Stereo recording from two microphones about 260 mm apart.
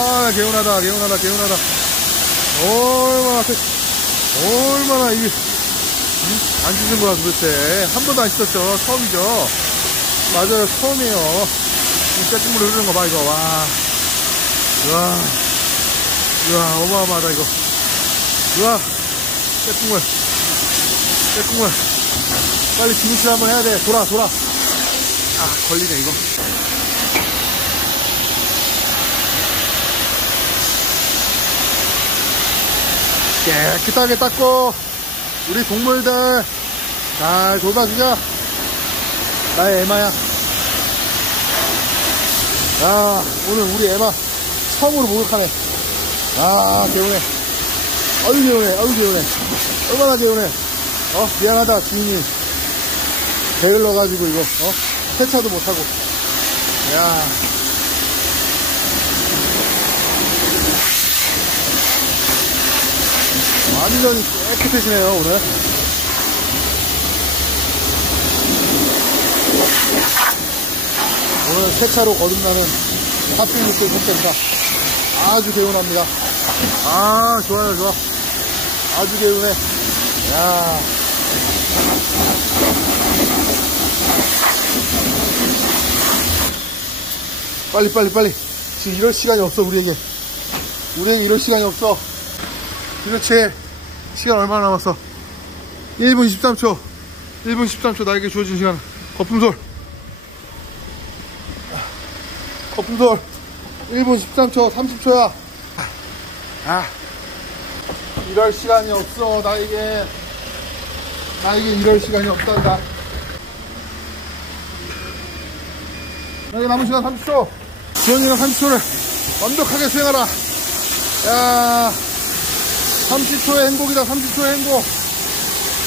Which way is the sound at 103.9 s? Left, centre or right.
Centre.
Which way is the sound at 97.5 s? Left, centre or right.
Centre.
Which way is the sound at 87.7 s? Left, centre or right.
Right.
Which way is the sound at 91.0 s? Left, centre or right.
Centre.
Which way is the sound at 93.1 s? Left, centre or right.
Centre.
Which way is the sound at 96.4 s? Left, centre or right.
Centre.